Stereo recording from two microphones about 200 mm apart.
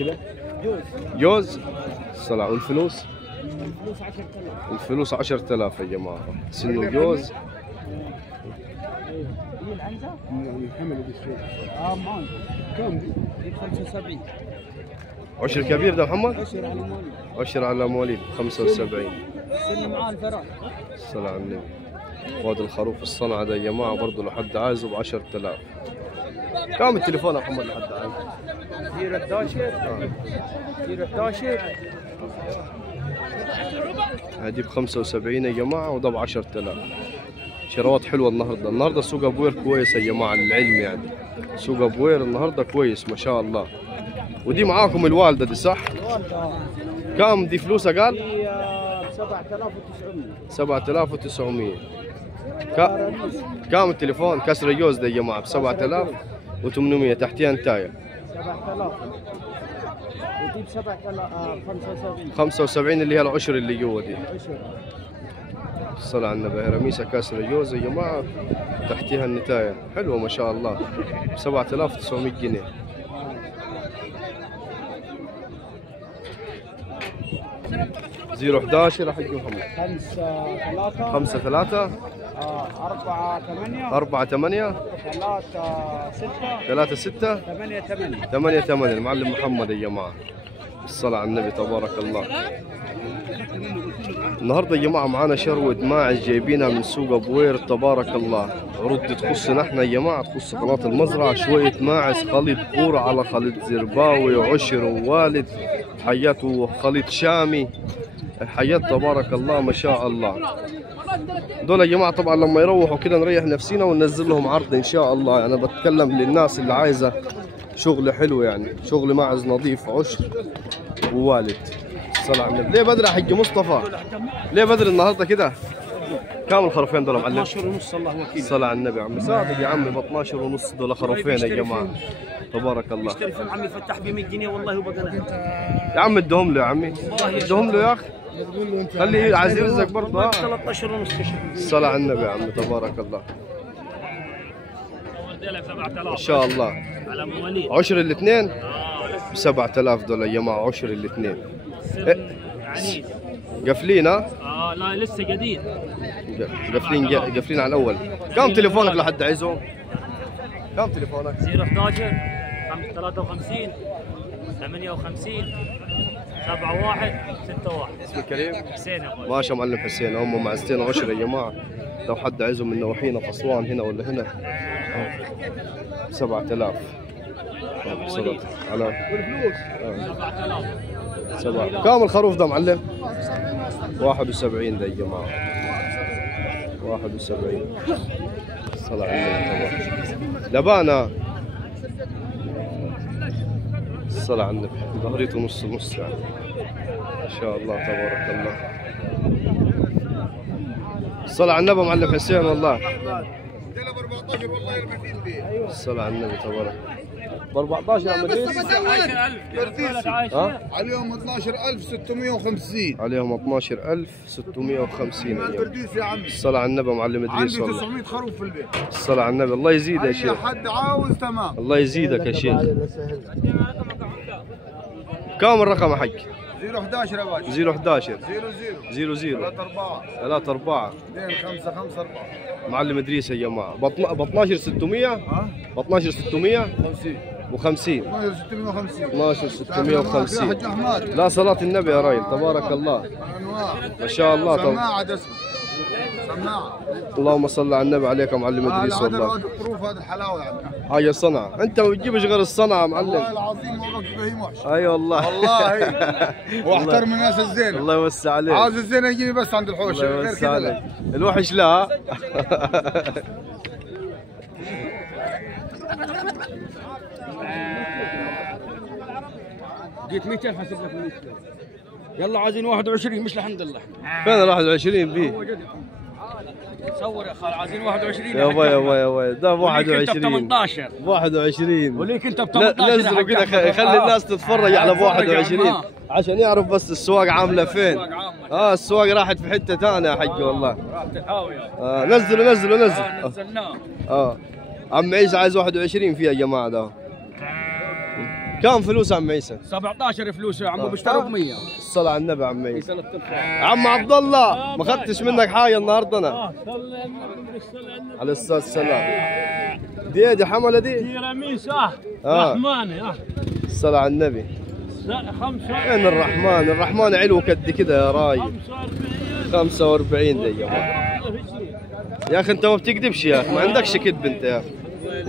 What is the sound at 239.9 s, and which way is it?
A man's voice, centre (ahead or behind).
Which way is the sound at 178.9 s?
50° left (ahead or behind).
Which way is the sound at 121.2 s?
15° left (ahead or behind).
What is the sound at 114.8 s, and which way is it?
A man's voice, 20° left (ahead or behind).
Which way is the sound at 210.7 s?
50° right (ahead or behind).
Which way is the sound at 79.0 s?
20° right (ahead or behind).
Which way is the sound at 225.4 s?
Centre (ahead or behind).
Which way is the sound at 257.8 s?
5° left (ahead or behind).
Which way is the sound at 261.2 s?
5° left (ahead or behind).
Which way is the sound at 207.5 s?
15° right (ahead or behind).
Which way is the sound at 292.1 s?
Centre (ahead or behind).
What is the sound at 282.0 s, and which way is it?
A man's voice, 15° right (ahead or behind).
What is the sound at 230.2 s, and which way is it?
A man's voice, centre (ahead or behind).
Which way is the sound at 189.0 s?
45° left (ahead or behind).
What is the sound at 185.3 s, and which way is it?
Sheep, 55° left (ahead or behind).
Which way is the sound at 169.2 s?
Centre (ahead or behind).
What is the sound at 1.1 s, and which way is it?
A man's voice, 5° left (ahead or behind).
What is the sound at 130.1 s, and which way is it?
A man's voice, 10° left (ahead or behind).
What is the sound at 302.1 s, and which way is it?
A man's voice, 10° left (ahead or behind).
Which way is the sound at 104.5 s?
5° left (ahead or behind).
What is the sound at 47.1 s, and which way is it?
Speech, 5° left (ahead or behind).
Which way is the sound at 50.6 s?
Centre (ahead or behind).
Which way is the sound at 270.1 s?
55° left (ahead or behind).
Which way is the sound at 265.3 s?
55° left (ahead or behind).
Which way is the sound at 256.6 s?
35° right (ahead or behind).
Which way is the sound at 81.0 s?
10° left (ahead or behind).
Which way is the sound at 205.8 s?
Centre (ahead or behind).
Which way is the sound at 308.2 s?
15° left (ahead or behind).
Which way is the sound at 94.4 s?
5° left (ahead or behind).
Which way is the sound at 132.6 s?
5° right (ahead or behind).